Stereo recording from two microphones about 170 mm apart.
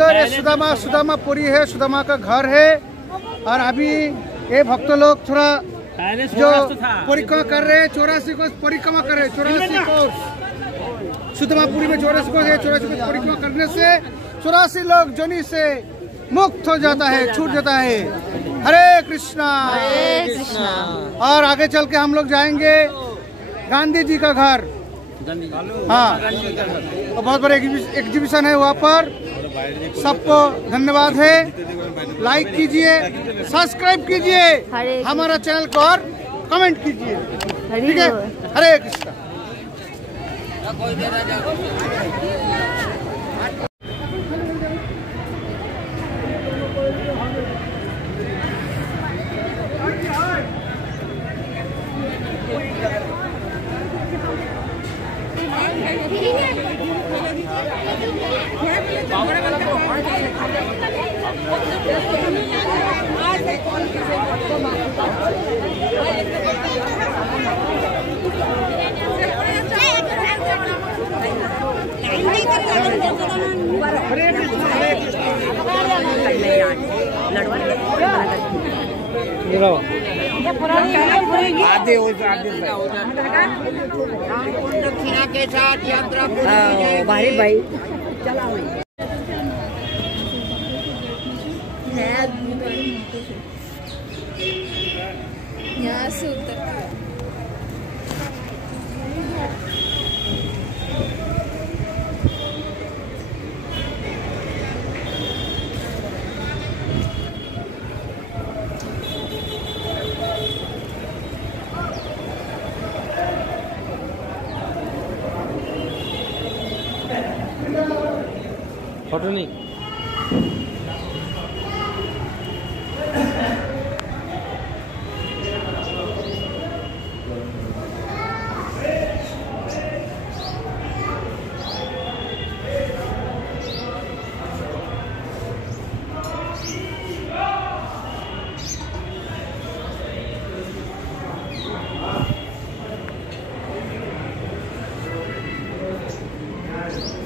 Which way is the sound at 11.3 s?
55° right (ahead or behind).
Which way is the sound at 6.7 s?
75° right (ahead or behind).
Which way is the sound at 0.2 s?
Centre (ahead or behind).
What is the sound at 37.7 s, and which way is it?
Speech, 10° right (ahead or behind).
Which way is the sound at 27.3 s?
Centre (ahead or behind).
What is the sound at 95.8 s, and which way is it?
A woman's voice, 50° right (ahead or behind).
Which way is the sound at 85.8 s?
80° right.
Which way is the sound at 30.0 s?
5° right (ahead or behind).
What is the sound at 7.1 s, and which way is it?
Speech, 55° right (ahead or behind).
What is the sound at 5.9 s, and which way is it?
Speech, 55° right (ahead or behind).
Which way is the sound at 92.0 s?
80° right.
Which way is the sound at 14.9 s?
5° right (ahead or behind).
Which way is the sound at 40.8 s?
50° right (ahead or behind).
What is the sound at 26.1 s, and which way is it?
A man's voice, 65° right (ahead or behind).